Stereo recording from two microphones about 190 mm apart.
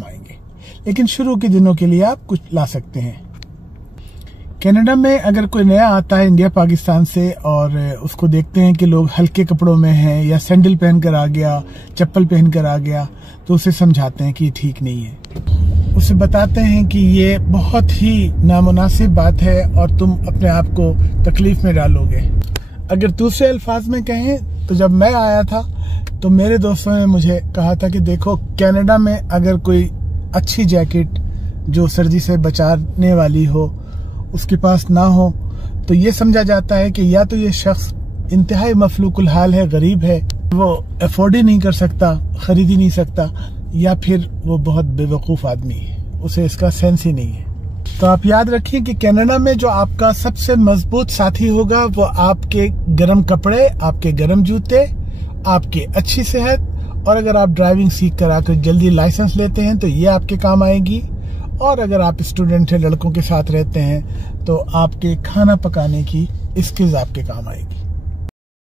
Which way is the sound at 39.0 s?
25° right (ahead or behind).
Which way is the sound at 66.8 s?
40° right (ahead or behind).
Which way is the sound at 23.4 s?
10° right (ahead or behind).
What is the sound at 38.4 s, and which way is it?
Speech, 35° right (ahead or behind).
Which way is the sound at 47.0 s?
10° right (ahead or behind).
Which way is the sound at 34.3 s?
40° right (ahead or behind).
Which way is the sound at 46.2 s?
20° right (ahead or behind).